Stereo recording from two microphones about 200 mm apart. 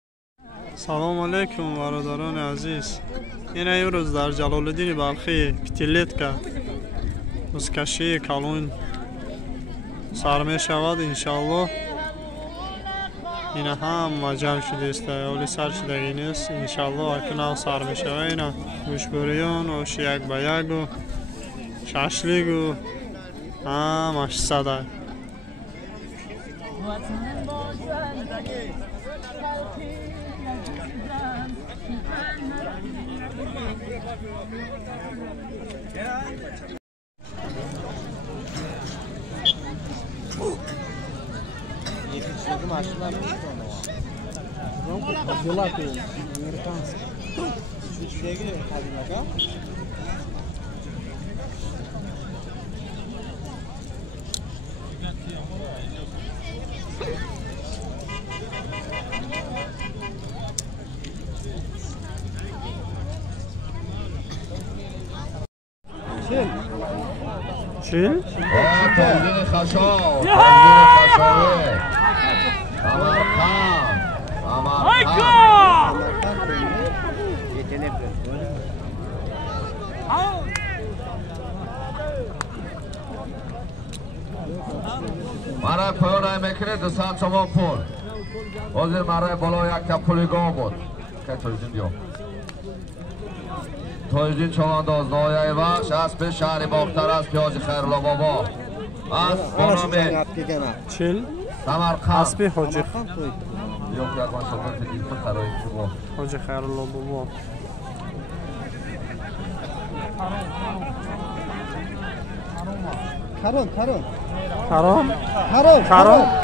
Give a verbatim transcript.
سلام علیکم برادران عزیز. این امروز در جلال الدین بلخی پتیلیتکا مسکشی کلون سر می شود انشالله. این هم جمع شده است ولی سر شدگی نیست. انشالله اکنون سر می شود. اینا گوشبریان و یک به یک و ششلیک و همش صده. چی؟ تازین خشاب تازین خشابه امرخان امرخان مرای پایانه میکنه دوستان شما پول حاضر مرای بالا یک تا پولیگاه بود که تویزین بیام تویزین چوان دازنای وقت از به شهر باختر از پیاز خیرالله بابا از بانامه چل سمرقند اسبی حاجی حاجی خیرالله بابا کرم کرم کرم کرم کرم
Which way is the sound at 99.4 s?
35° left (ahead or behind).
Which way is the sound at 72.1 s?
60° right (ahead or behind).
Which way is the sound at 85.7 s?
5° left (ahead or behind).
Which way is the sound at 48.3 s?
35° left (ahead or behind).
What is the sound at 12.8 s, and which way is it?
Vehicle, 35° left (ahead or behind).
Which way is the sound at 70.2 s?
20° right (ahead or behind).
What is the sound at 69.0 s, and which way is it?
Run, 35° left (ahead or behind).